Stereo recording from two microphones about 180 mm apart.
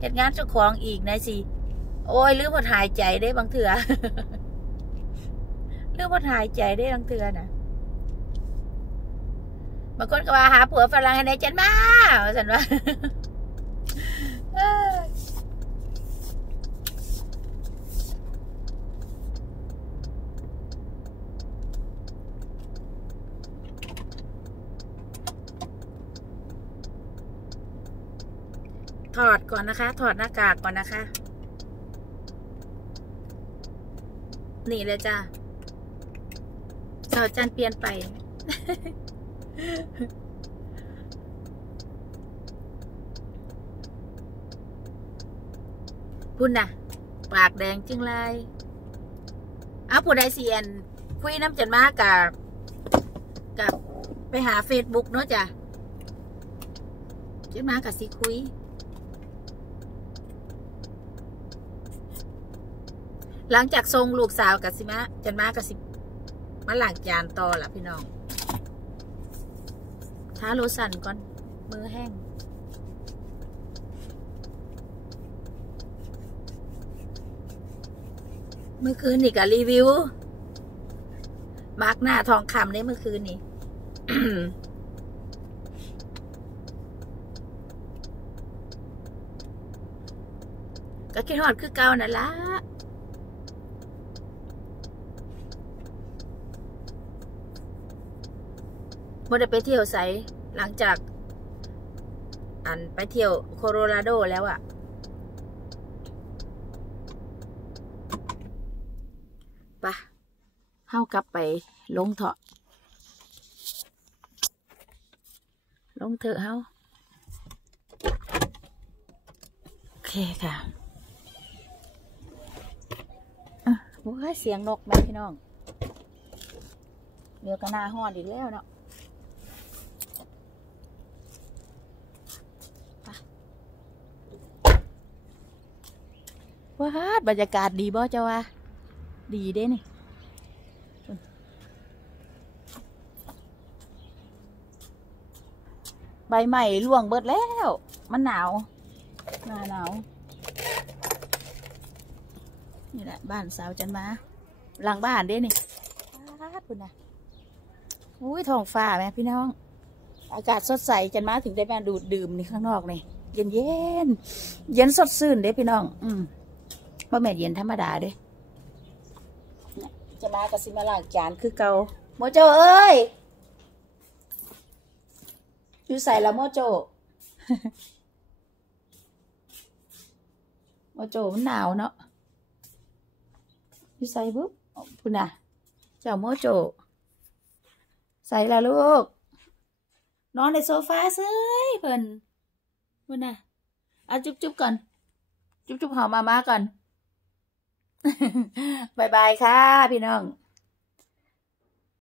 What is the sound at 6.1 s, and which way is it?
A woman's voice, 5° right (ahead or behind).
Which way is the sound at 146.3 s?
Centre (ahead or behind).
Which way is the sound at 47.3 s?
Centre (ahead or behind).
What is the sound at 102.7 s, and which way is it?
Speech, centre (ahead or behind).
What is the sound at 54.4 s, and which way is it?
A woman's voice, centre (ahead or behind).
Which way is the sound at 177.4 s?
5° right (ahead or behind).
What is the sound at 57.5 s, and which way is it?
A woman's voice, centre (ahead or behind).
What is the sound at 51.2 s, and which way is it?
A woman's voice, centre (ahead or behind).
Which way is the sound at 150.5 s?
10° right (ahead or behind).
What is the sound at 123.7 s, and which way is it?
Speech, 10° right (ahead or behind).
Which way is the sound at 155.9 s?
20° right (ahead or behind).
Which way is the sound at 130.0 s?
20° right (ahead or behind).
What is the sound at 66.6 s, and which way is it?
A woman's voice, centre (ahead or behind).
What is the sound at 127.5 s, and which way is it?
Speech, 10° right (ahead or behind).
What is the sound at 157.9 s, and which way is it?
A woman's voice, 15° right (ahead or behind).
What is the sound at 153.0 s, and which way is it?
A woman's voice, 10° right (ahead or behind).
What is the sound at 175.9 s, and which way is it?
A woman's voice, 15° right (ahead or behind).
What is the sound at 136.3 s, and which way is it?
A woman's voice, centre (ahead or behind).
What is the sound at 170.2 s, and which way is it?
A woman's voice, 30° right (ahead or behind).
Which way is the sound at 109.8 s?
5° left (ahead or behind).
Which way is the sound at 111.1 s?
5° left (ahead or behind).